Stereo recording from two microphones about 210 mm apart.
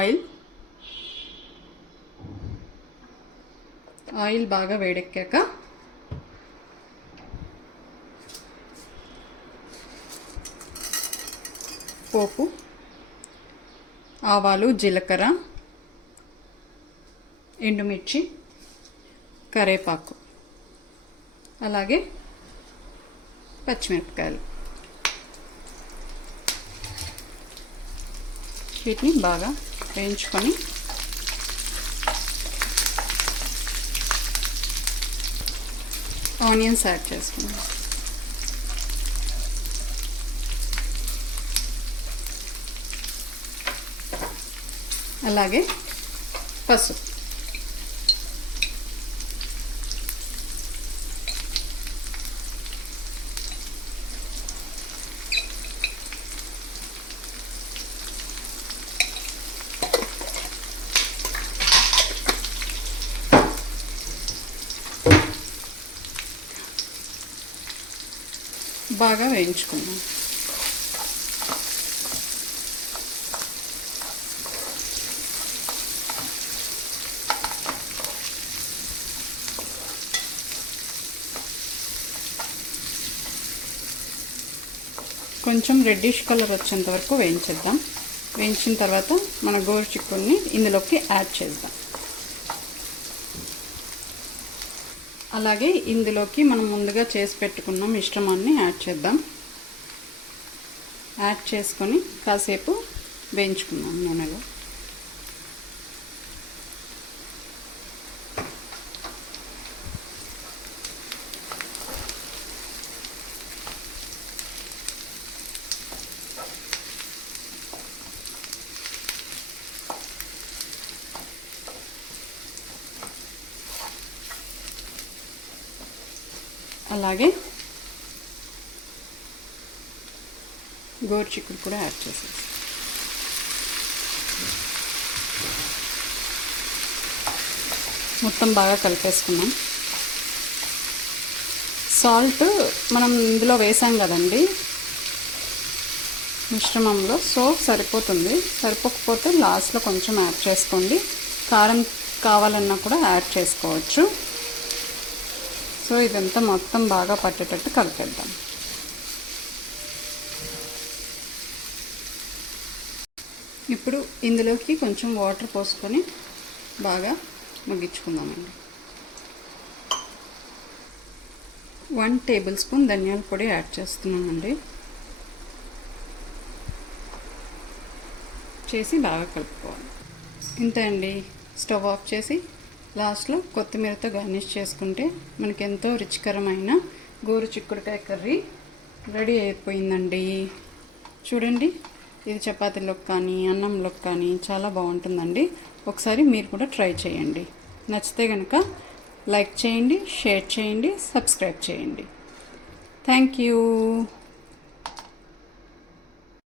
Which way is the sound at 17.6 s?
40° left (ahead or behind).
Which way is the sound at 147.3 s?
25° left (ahead or behind).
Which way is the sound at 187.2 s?
50° left (ahead or behind).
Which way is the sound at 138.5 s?
25° left (ahead or behind).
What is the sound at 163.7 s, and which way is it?
Speech, 40° left (ahead or behind).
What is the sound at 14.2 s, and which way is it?
A woman's voice, 35° left (ahead or behind).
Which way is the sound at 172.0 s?
45° left (ahead or behind).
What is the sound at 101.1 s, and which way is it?
Speech, 35° left (ahead or behind).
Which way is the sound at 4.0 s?
45° left (ahead or behind).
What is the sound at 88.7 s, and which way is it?
Frying, 30° left (ahead or behind).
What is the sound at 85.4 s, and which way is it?
Frying, 35° left (ahead or behind).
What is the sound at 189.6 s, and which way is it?
Speech, 40° left (ahead or behind).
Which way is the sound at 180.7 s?
35° left (ahead or behind).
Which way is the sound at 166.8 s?
40° left (ahead or behind).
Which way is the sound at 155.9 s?
20° left (ahead or behind).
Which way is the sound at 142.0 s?
25° left (ahead or behind).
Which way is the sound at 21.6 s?
45° left (ahead or behind).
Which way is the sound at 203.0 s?
30° left (ahead or behind).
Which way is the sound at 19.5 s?
35° left (ahead or behind).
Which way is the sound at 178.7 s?
35° left (ahead or behind).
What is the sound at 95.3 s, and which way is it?
Speech, 25° left (ahead or behind).